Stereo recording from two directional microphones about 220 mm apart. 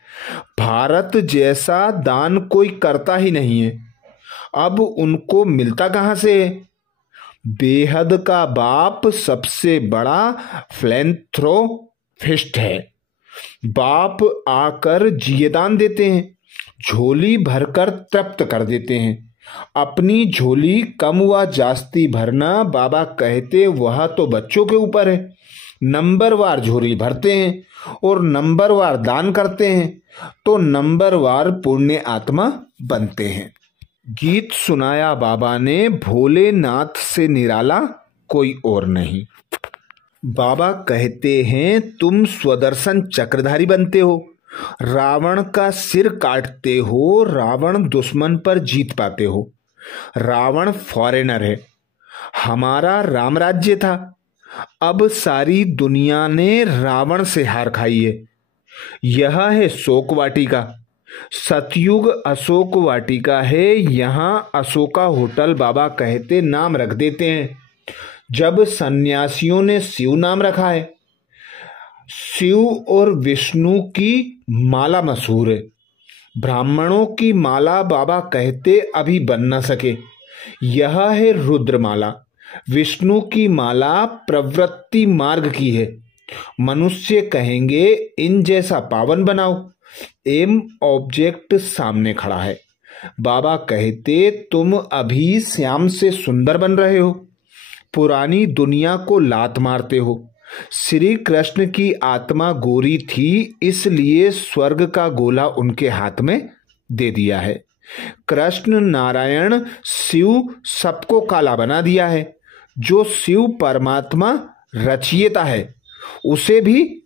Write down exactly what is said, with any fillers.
भारत जैसा दान कोई करता ही नहीं है, अब उनको मिलता कहाँ से? बेहद का बाप सबसे बड़ा फिलैंथ्रोपिस्ट है। बाप आकर जिये दान देते हैं, झोली भरकर तृप्त कर देते हैं। अपनी झोली कम व जास्ती भरना बाबा कहते वह तो बच्चों के ऊपर है। नंबरवार झोली भरते हैं और नंबरवार दान करते हैं तो नंबरवार पुण्य आत्मा बनते हैं। गीत सुनाया बाबा ने, भोलेनाथ से निराला कोई और नहीं। बाबा कहते हैं तुम स्वदर्शन चक्रधारी बनते हो, रावण का सिर काटते हो, रावण दुश्मन पर जीत पाते हो। रावण फॉरेनर है, हमारा राम राज्य था, अब सारी दुनिया ने रावण से हार खाई है। यह है शोक वाटिका, सतयुग अशोक वाटिका है। यहाँ अशोका होटल बाबा कहते नाम रख देते हैं। जब सन्यासियों ने शिव नाम रखा है, शिव और विष्णु की माला मशहूर है। ब्राह्मणों की माला बाबा कहते अभी बन न सके, यह है रुद्रमाला। विष्णु की माला प्रवृत्ति मार्ग की है। मनुष्य कहेंगे इन जैसा पावन बनाओ, एम ऑब्जेक्ट सामने खड़ा है। बाबा कहते तुम अभी श्याम से सुंदर बन रहे हो, पुरानी दुनिया को लात मारते हो। श्री कृष्ण की आत्मा गोरी थी, इसलिए स्वर्ग का गोला उनके हाथ में दे दिया है। कृष्ण नारायण शिव सबको काला बना दिया है। जो शिव परमात्मा रचयिता है उसे भी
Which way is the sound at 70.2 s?
30° left (ahead or behind).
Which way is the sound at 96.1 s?
35° left (ahead or behind).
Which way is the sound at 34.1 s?
35° left (ahead or behind).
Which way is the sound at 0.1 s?
35° left (ahead or behind).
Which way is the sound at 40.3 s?
35° left (ahead or behind).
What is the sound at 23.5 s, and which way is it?
Speech, 30° left (ahead or behind).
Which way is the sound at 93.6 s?
30° left (ahead or behind).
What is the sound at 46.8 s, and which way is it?
Speech, 45° left (ahead or behind).